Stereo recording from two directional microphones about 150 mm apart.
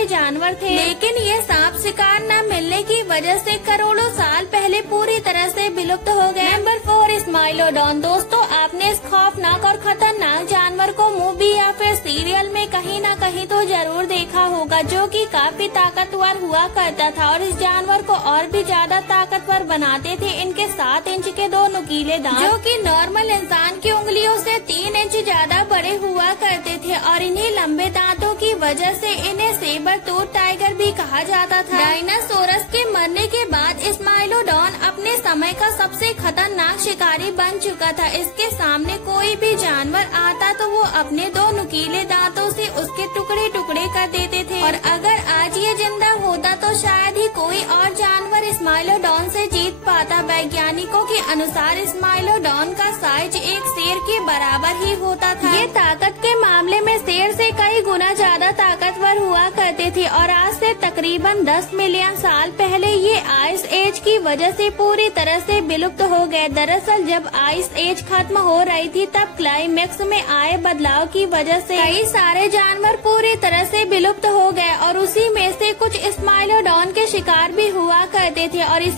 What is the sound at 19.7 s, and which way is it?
Music, 45° left (ahead or behind).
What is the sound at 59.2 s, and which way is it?
A woman's voice, 55° left (ahead or behind).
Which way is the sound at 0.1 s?
55° left (ahead or behind).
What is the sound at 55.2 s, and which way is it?
Speech, 60° left (ahead or behind).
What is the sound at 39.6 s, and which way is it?
Music, 65° left (ahead or behind).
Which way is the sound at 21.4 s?
45° left (ahead or behind).